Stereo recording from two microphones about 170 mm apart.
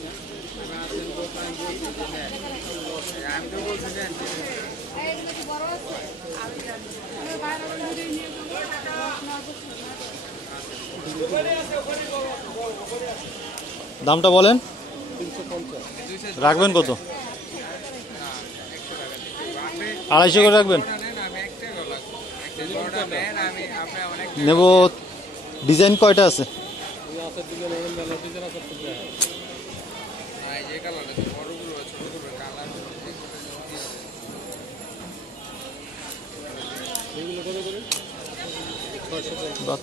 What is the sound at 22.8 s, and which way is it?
Speech, 65° left (ahead or behind).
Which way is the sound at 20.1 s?
25° left (ahead or behind).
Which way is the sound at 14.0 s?
35° left (ahead or behind).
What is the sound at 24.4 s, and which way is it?
Speech, 30° left (ahead or behind).